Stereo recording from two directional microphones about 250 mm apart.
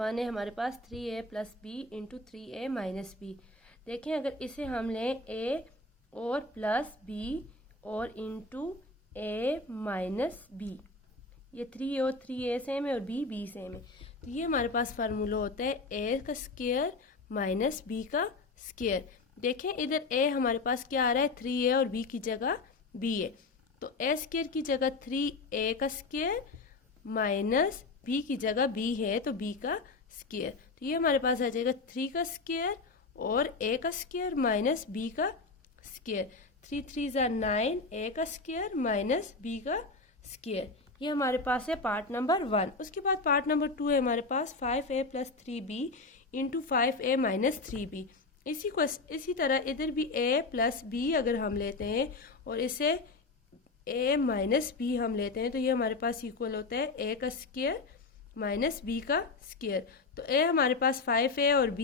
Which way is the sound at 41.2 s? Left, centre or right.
Centre.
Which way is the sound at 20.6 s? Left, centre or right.
Left.